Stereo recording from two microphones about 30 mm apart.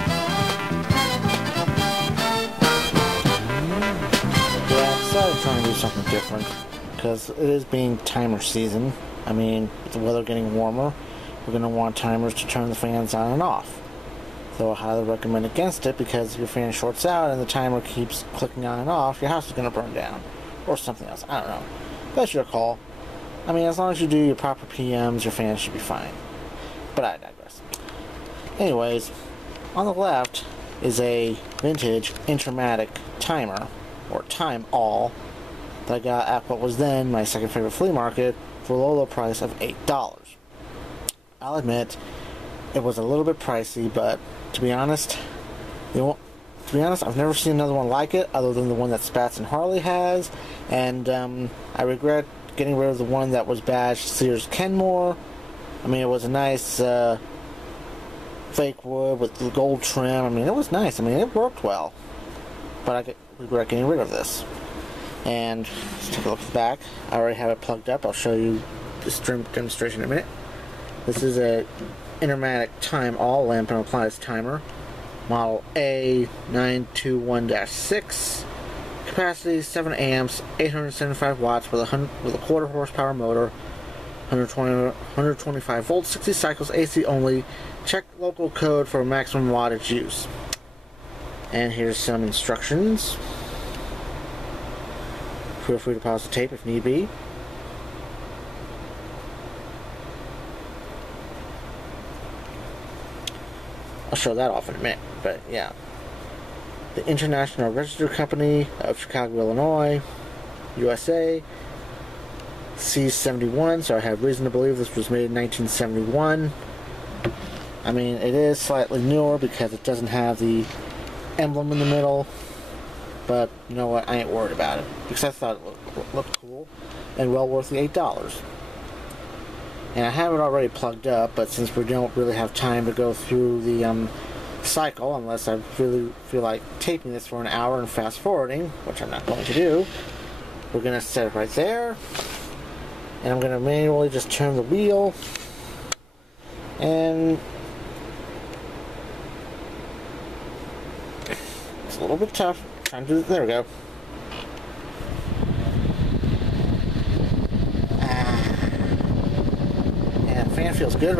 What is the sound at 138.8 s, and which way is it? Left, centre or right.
Speech, centre.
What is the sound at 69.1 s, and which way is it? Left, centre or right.
Speech, centre.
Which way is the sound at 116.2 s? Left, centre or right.
Centre.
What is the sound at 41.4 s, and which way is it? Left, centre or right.
Speech, centre.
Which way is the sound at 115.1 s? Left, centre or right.
Centre.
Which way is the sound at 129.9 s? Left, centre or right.
Centre.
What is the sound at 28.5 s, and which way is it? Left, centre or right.
Speech, centre.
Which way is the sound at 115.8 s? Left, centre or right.
Centre.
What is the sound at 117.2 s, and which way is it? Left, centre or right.
Speech, centre.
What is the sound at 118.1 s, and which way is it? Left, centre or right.
Speech, centre.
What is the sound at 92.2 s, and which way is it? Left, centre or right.
Speech, centre.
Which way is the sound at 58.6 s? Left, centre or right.
Centre.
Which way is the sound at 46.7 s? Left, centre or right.
Centre.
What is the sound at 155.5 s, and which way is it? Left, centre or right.
Vehicle, centre.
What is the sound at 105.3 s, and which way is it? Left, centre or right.
Speech, centre.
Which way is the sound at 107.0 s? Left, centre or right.
Centre.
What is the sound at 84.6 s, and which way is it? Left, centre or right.
Speech, centre.